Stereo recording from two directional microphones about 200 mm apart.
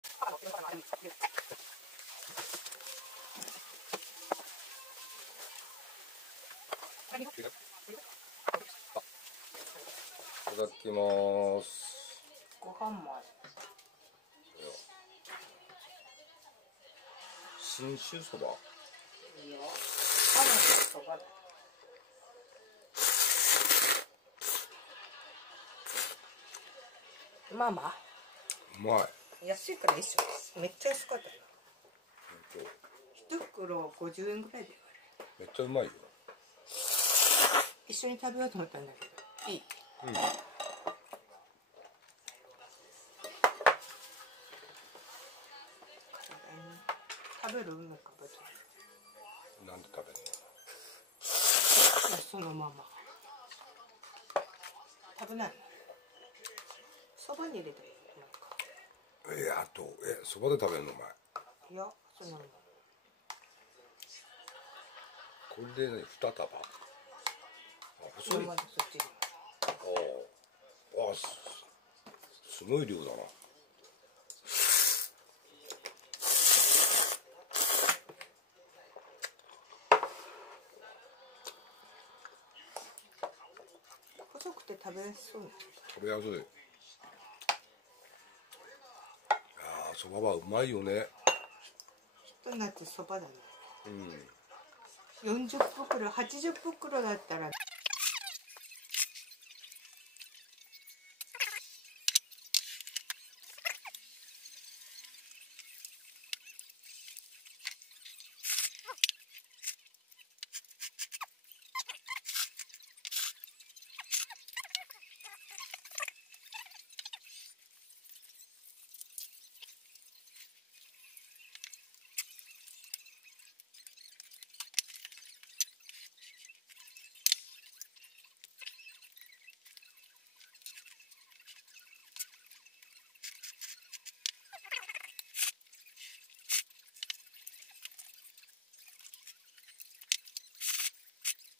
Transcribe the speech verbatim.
いただきます。ご飯もある。信州そば。いいよ。ハモのそばだ。まあまあ。うまい。安いから一緒です。めっちゃ安かったよ。一袋五十円ぐらいで。めっちゃうまいよ。一緒に食べようと思ったんだけど。いい。うん。食べるのかぶと。なんで食べるの？そのまま。食べないの？そばに入れてるなんか。え、あと、え、そばで食べるのお前。いや、そのまま。これでね、二束。あ、細い。までそっちに。ああ、す、すごい量だな。細くて食べやすそう。食べやすい。ああ、そばはうまいよね。ひと夏そばだね。うん。四十袋、八十袋だったら。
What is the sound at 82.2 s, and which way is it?
Music, 50° left (ahead or behind).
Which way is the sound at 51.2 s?
25° left (ahead or behind).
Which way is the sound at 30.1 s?
30° right (ahead or behind).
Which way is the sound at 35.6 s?
30° left (ahead or behind).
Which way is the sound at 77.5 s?
35° left (ahead or behind).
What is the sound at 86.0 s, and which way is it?
Speech, 55° left (ahead or behind).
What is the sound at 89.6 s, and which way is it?
Speech, 55° left (ahead or behind).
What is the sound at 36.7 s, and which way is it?
Rub, 25° left (ahead or behind).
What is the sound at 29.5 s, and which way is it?
Speech, 40° right (ahead or behind).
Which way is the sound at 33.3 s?
30° right (ahead or behind).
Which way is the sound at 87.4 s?
55° left (ahead or behind).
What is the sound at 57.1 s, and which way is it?
Speech, 30° right (ahead or behind).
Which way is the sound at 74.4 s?
50° left (ahead or behind).